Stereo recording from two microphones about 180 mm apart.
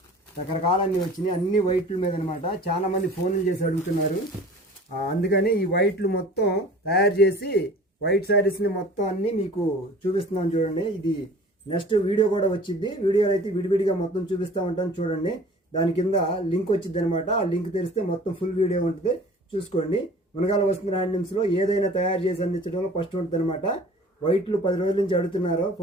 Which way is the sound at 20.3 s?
35° left (ahead or behind).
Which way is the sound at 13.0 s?
30° left (ahead or behind).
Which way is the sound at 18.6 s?
40° left (ahead or behind).